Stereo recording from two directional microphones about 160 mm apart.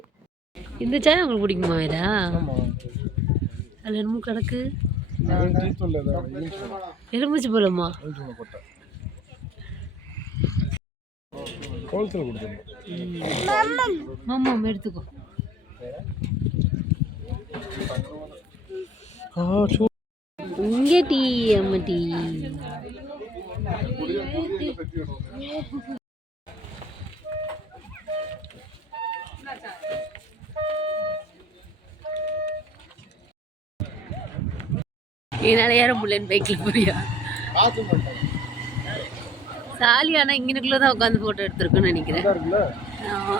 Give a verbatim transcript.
இந்த சாயம் உங்களுக்கு பிடிக்குமா இதா? அதில் என்னமோ கிடக்கு எலுமிச்சு போலமா? மாமா எடுத்துக்கோ. இங்கே டீ அம்மா டீ. என்னால் ஏற முடியலன்னு பைக்கில் போறியா? சாலியானா இங்கனுக்குள்ள தான் உட்காந்து ஃபோட்டோ எடுத்துருக்குன்னு நினைக்கிறேன். ஆமாம்.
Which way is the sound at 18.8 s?
45° left (ahead or behind).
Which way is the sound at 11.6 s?
50° left (ahead or behind).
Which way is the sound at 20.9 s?
5° right (ahead or behind).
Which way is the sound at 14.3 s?
20° right (ahead or behind).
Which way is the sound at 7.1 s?
10° right (ahead or behind).